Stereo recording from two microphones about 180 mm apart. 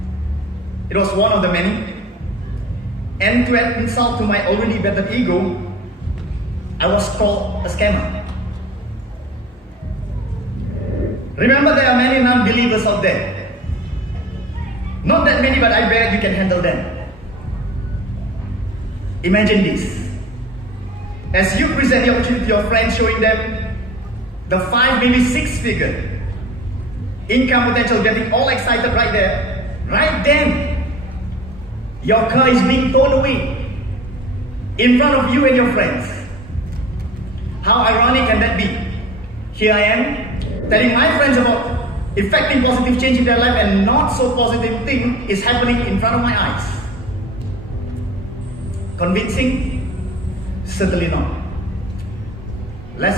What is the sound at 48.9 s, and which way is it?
A man's voice, 60° left (ahead or behind).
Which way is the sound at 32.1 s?
60° left (ahead or behind).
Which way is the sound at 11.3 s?
55° left (ahead or behind).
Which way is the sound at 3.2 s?
60° left (ahead or behind).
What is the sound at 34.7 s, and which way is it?
A man's voice, 60° left (ahead or behind).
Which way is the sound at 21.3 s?
55° left (ahead or behind).